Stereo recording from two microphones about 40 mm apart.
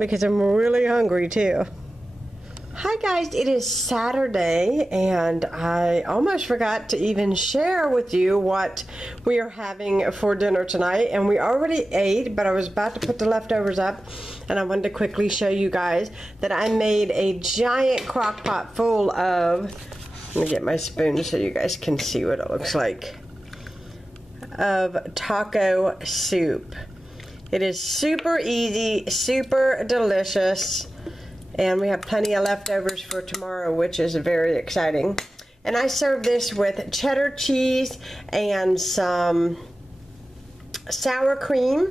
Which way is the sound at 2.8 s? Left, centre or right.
Centre.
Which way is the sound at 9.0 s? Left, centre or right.
Right.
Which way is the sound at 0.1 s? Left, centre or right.
Centre.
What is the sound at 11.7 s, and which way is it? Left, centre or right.
Speech, centre.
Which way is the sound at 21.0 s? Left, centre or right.
Centre.